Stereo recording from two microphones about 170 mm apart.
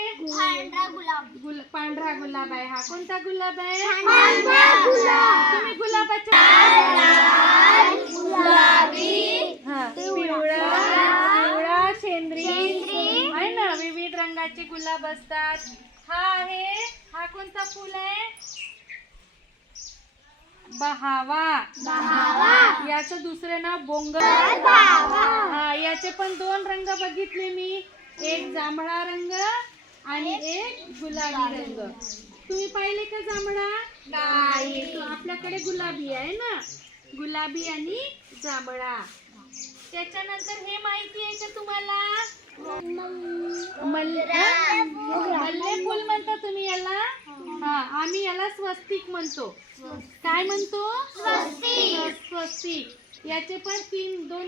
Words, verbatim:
पांढरा गुलाब. पांढरा गुलाब आहे. हा कोणता गुलाब आहे? पांढरा गुलाब. तुम्ही गुलाबाच्या गुलाबी, पिवळा, पिवळा, सेंद्रिय आहे ना, विविध रंगाचे गुलाब असतात. हा आहे, हा कोणता फूल आहे? बहावा. बहावा. याचं दुसरं नाव बोंगळ. हा, याचे पण दोन रंग बघितले मी, एक जांभळा रंग आणि एक गुलाबी रंग. तुम्ही पाहिले का जांभळा? नाही. आपल्याकडे गुलाबी आहे ना, गुलाबी आणि जांभळा. त्याच्यानंतर हे माहिती आहे का तुम्हाला? मल्ले फूल म्हणता तुम्ही याला? हा, आम्ही याला स्वस्तिक म्हणतो. काय म्हणतो? स्वस्तिक. स्वस्तिक. याचे पण तीन दोन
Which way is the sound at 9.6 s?
10° right (ahead or behind).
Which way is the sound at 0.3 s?
15° right (ahead or behind).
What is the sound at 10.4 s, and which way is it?
Crowd, 15° right (ahead or behind).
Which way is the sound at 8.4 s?
45° right (ahead or behind).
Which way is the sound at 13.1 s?
20° left (ahead or behind).